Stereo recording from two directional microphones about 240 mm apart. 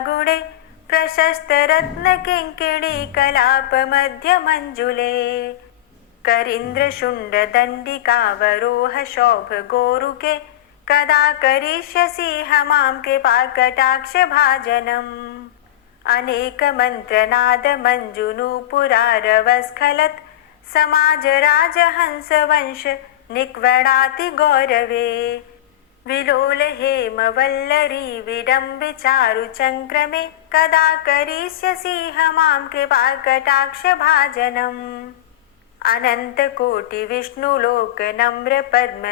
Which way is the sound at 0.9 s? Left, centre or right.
Left.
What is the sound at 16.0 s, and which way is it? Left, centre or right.
Speech, left.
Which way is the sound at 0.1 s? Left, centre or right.
Left.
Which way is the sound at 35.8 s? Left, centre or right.
Left.